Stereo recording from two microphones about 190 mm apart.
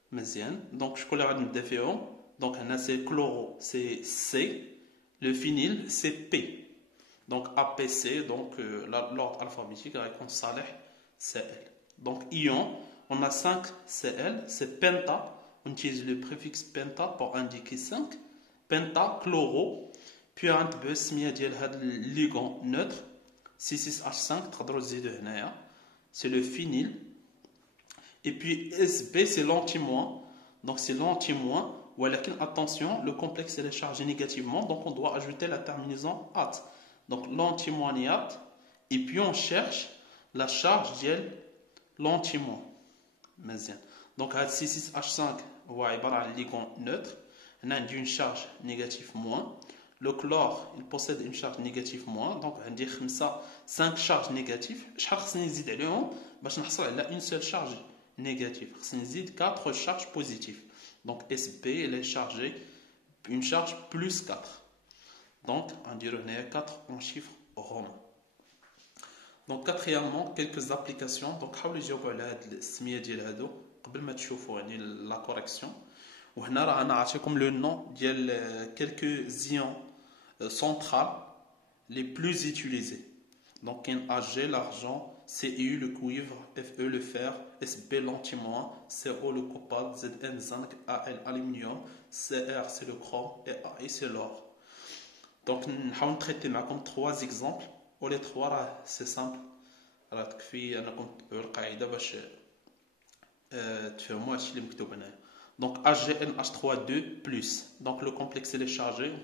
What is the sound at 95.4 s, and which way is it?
Speech, 60° left (ahead or behind).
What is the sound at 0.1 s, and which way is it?
A man's voice, 50° left (ahead or behind).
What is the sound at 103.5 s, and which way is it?
A man's voice, 55° left (ahead or behind).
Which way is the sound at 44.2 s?
50° left (ahead or behind).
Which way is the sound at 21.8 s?
50° left (ahead or behind).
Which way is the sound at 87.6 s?
55° left (ahead or behind).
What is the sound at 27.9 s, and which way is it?
Speech, 50° left (ahead or behind).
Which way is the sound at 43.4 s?
50° left (ahead or behind).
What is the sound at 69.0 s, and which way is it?
Speech, 60° left (ahead or behind).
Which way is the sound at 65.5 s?
50° left (ahead or behind).